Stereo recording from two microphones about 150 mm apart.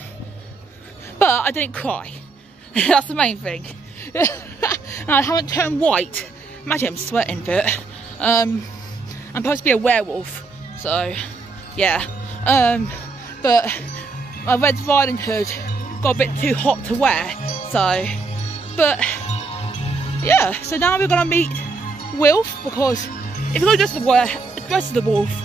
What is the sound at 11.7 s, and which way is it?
Music, 5° left (ahead or behind).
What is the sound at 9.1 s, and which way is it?
Music, 15° left (ahead or behind).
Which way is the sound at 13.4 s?
20° left (ahead or behind).